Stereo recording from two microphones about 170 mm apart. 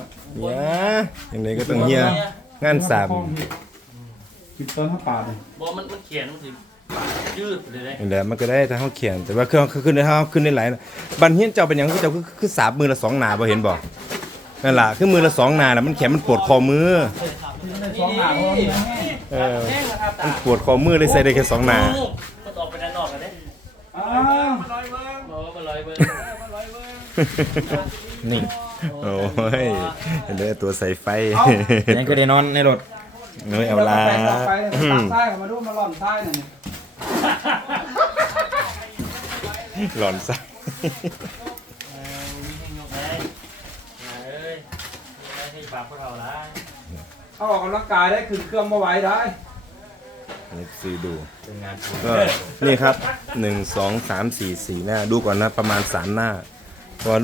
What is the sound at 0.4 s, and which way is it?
Speech, 10° right (ahead or behind).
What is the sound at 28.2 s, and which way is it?
A man's voice, 20° right (ahead or behind).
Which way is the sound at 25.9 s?
10° right (ahead or behind).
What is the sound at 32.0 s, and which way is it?
A man's voice, 25° right (ahead or behind).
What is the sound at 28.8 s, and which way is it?
A man's voice, 5° right (ahead or behind).